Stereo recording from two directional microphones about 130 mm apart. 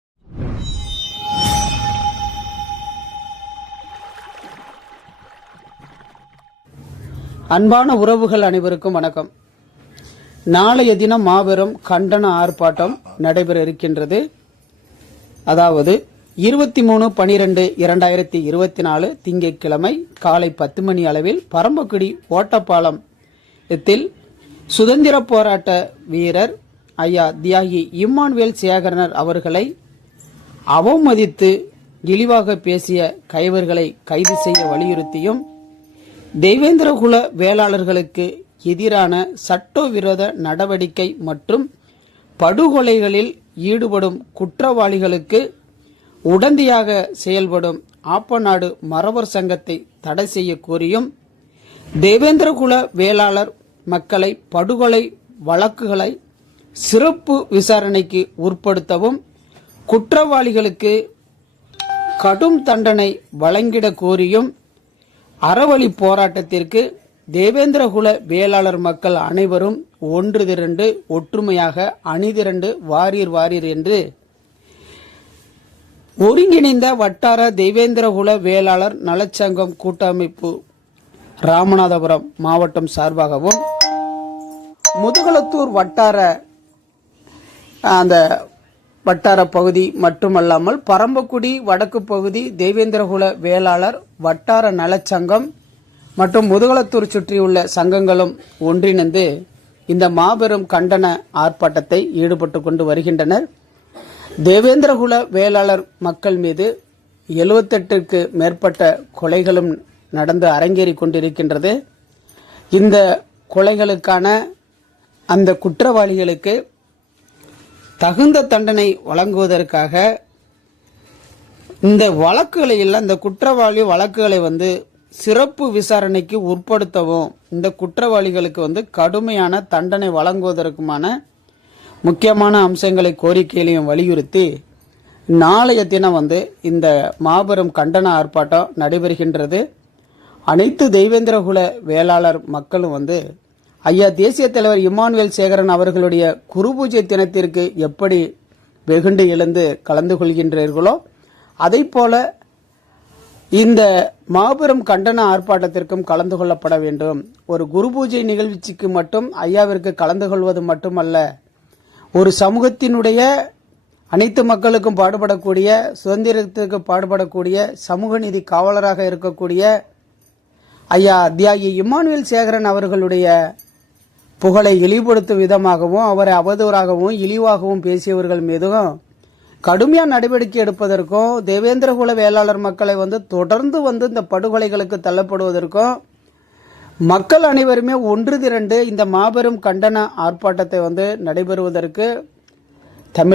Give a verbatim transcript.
அன்பான உறவுகள் அனைவருக்கும் வணக்கம். நாளைய தினம் மாபெரும் கண்டன ஆர்ப்பாட்டம் நடைபெற இருக்கின்றது. அதாவது இருபத்தி மூணு பனிரெண்டு இரண்டாயிரத்தி இருபத்தி நாலு திங்கட்கிழமை காலை பத்து மணி அளவில் பரம்பக்குடி ஓட்டப்பாலத்தில் சுதந்திர போராட்ட வீரர் ஐயா தியாகி இம்மானுவேல் சேகரனர் அவர்களை அவமதித்து இழிவாக பேசிய கைவர்களை கைது செய்ய வலியுறுத்தியும் தெய்வேந்திரகுல வேளாளர்களுக்கு எதிரான சட்டவிரோத நடவடிக்கை மற்றும் படுகொலைகளில் ஈடுபடும் குற்றவாளிகளுக்கு உடந்தையாக செயல்படும் ஆப்பநாடு மறவர் சங்கத்தை தடை செய்ய கோரியும் தெய்வேந்திரகுல வேளாளர் மக்களை படுகொலை வழக்குகளை சிறப்பு விசாரணைக்கு உட்படுத்தவும் குற்றவாளிகளுக்கு கடும் தண்டனை வழங்கிட கோரியும் அறவழி போராட்டத்திற்கு தேவேந்திரகுல வேளாளர் மக்கள் அனைவரும் ஒன்று திரண்டு ஒற்றுமையாக அணிதிரண்டு வாரீர் வாரீர் என்று ஒருங்கிணைந்த வட்டார தேவேந்திரகுல வேளாளர் நலச்சங்கம் கூட்டமைப்பு ராமநாதபுரம் மாவட்டம் சார்பாகவும் முதுகுளத்தூர் வட்டார அந்த வட்டார பகுதி மட்டுமல்லாமல் பரம்பக்குடி வடக்கு பகுதி தேவேந்திரகுல வேளாளர் வட்டார நலச்சங்கம் மற்றும் முதுகுளத்தூர் சுற்றியுள்ள சங்கங்களும் ஒன்றிணைந்து இந்த மாபெரும் கண்டன ஆர்ப்பாட்டத்தை ஈடுபட்டு கொண்டு வருகின்றனர். தேவேந்திரகுல வேளாளர் மக்கள் மீது எழுபத்தெட்டுக்கு மேற்பட்ட கொலைகளும் நடந்து அரங்கேறி கொண்டிருக்கின்றது. இந்த கொலைகளுக்கான அந்த குற்றவாளிகளுக்கு தகுந்த தண்டனை வழங்குவதற்காக இந்த வழக்குகளை எல்லாம் இந்த குற்றவாளி வழக்குகளை வந்து சிறப்பு விசாரணைக்கு உட்படுத்தவும் இந்த குற்றவாளிகளுக்கு வந்து கடுமையான தண்டனை வழங்குவதற்குமான முக்கியமான அம்சங்களை கோரிக்கைகளையும் வலியுறுத்தி நாளைய தினம் வந்து இந்த மாபெரும் கண்டன ஆர்ப்பாட்டம் நடைபெறுகின்றது. அனைத்து தெய்வேந்திரகுல வேளாளர் மக்களும் வந்து ஐயா தேசிய தலைவர் இம்மானுவேல் சேகரன் அவர்களுடைய குருபூஜை தினத்திற்கு எப்படி வெகுண்டு எழுந்து கலந்து கொள்கின்றீர்களோ அதை போல இந்த மாபெரும் கண்டன ஆர்ப்பாட்டத்திற்கும் கலந்து கொள்ளப்பட வேண்டும். ஒரு குருபூஜை நிகழ்ச்சிக்கு மட்டும் ஐயாவிற்கு கலந்து கொள்வது மட்டுமல்ல, ஒரு சமூகத்தினுடைய அனைத்து மக்களுக்கும் பாடுபடக்கூடிய சுதந்திரத்திற்கு பாடுபடக்கூடிய சமூக நீதி காவலராக இருக்கக்கூடிய ஐயா தியாகி இம்மானுவேல் சேகரன் அவர்களுடைய புகழை இழிவுபடுத்தும் விதமாகவும் அவரை அவதூறாகவும் இழிவாகவும் பேசியவர்கள் மீதும் கடுமையான நடவடிக்கை எடுப்பதற்கும் தேவேந்திரகுல வேளாளர் மக்களை வந்து தொடர்ந்து வந்து இந்த படுகொலைகளுக்கு தள்ளப்படுவதற்கும் மக்கள் அனைவருமே ஒன்று திரண்டு இந்த மாபெரும் கண்டன ஆர்ப்பாட்டத்தை வந்து நடைபெறுவதற்கு தமிழ்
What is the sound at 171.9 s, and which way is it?
A man's voice, 20° left (ahead or behind).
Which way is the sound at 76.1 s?
45° left (ahead or behind).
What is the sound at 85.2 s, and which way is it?
Speech, 25° left (ahead or behind).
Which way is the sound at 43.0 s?
50° left (ahead or behind).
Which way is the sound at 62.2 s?
45° left (ahead or behind).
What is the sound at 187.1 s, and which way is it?
A man's voice, 30° left (ahead or behind).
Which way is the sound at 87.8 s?
25° left (ahead or behind).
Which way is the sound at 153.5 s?
30° left (ahead or behind).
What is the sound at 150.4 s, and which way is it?
Speech, 35° left (ahead or behind).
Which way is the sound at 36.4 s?
45° left (ahead or behind).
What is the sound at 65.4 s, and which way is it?
Speech, 45° left (ahead or behind).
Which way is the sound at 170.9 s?
30° left (ahead or behind).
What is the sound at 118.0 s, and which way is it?
Speech, 50° left (ahead or behind).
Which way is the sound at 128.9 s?
50° left (ahead or behind).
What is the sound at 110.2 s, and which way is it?
Speech, 35° left (ahead or behind).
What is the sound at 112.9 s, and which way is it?
Speech, 35° left (ahead or behind).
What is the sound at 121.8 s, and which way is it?
Speech, 50° left (ahead or behind).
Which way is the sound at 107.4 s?
25° left (ahead or behind).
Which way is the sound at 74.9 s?
50° left (ahead or behind).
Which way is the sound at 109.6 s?
20° left (ahead or behind).